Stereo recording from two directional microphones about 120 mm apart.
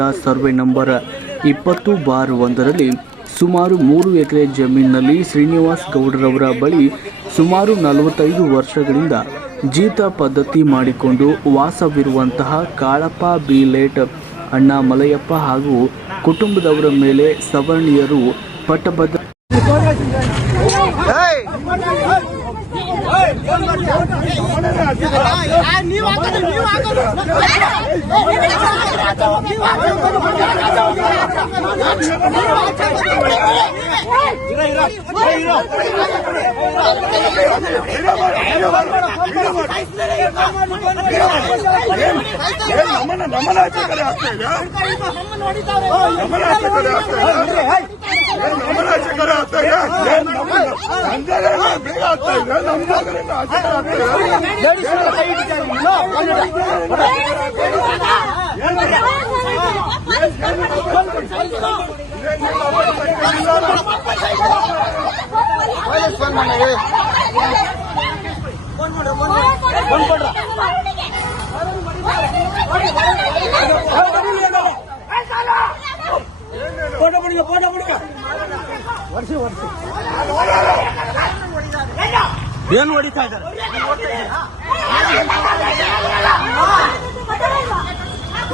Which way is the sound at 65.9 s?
45° left (ahead or behind).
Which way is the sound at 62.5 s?
Centre (ahead or behind).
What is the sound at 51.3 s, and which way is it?
Speech, centre (ahead or behind).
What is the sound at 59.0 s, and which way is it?
Chatter, centre (ahead or behind).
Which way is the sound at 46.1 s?
Centre (ahead or behind).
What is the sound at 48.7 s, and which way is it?
Speech, centre (ahead or behind).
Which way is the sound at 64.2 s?
Centre (ahead or behind).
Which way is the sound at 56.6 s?
Centre (ahead or behind).